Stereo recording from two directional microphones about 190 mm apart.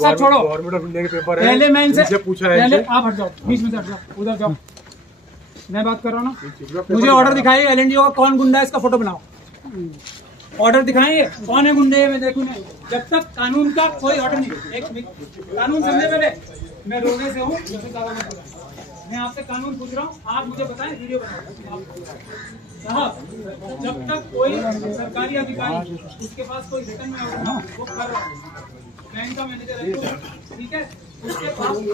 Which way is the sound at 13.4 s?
30° left (ahead or behind).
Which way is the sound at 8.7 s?
10° left (ahead or behind).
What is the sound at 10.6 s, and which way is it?
Speech, 60° left (ahead or behind).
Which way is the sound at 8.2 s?
25° left (ahead or behind).